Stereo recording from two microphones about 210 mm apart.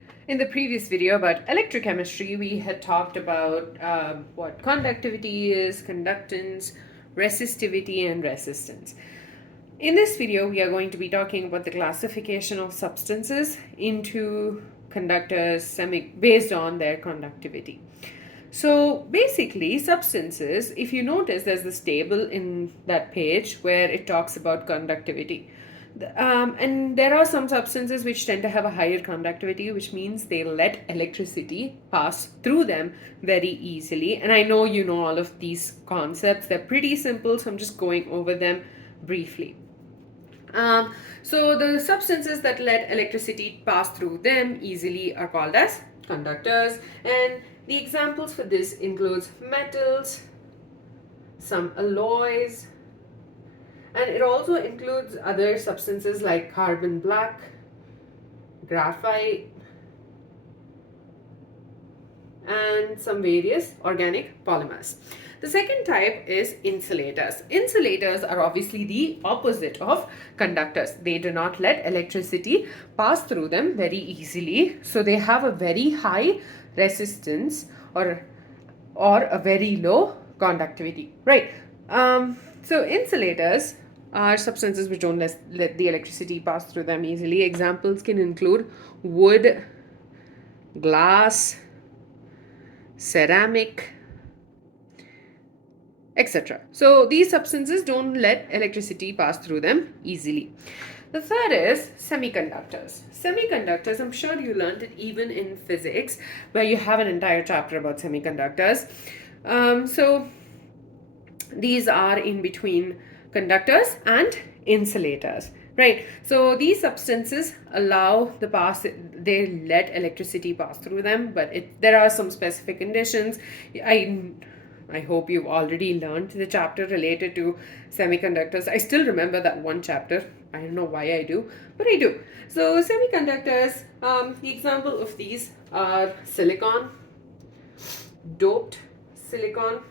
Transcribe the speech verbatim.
In the previous video about electrochemistry, we had talked about uh, what conductivity is, conductance, resistivity, and resistance. In this video, we are going to be talking about the classification of substances into conductors semi based on their conductivity. So basically, substances, if you notice, there's this table in that page where it talks about conductivity. Um, and there are some substances which tend to have a higher conductivity, which means they let electricity pass through them very easily. And I know you know all of these concepts. They're pretty simple, so I'm just going over them briefly. Um, so the substances that let electricity pass through them easily are called as conductors. And the examples for this includes metals, some alloys, and it also includes other substances like carbon black, graphite, and some various organic polymers. The second type is insulators. Insulators are obviously the opposite of conductors. They do not let electricity pass through them very easily. So they have a very high resistance or, or a very low conductivity, right? Um, so insulators are substances which don't let, let the electricity pass through them easily. Examples can include wood, glass, ceramic, et cetera. So these substances don't let electricity pass through them easily. The third is semiconductors. Semiconductors, I'm sure you learned it even in physics, where you have an entire chapter about semiconductors. Um, so these are in between conductors and insulators, right? So these substances allow the pass, they let electricity pass through them, but it, there are some specific conditions. I I hope you've already learned the chapter related to semiconductors. I still remember that one chapter. I don't know why I do, but I do. So semiconductors, um, the example of these are silicon, doped silicon,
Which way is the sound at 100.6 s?
Centre (ahead or behind).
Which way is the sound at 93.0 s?
50° right (ahead or behind).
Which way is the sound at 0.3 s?
5° left (ahead or behind).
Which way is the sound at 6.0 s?
50° left (ahead or behind).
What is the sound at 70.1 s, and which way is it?
A woman's voice, centre (ahead or behind).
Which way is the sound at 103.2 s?
40° left (ahead or behind).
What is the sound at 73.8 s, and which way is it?
Speech, 10° right (ahead or behind).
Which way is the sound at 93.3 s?
50° right (ahead or behind).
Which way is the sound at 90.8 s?
50° right (ahead or behind).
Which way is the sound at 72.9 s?
20° right (ahead or behind).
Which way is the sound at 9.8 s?
35° left (ahead or behind).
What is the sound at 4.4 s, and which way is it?
Speech, 20° left (ahead or behind).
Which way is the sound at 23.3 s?
30° left (ahead or behind).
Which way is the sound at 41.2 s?
40° left (ahead or behind).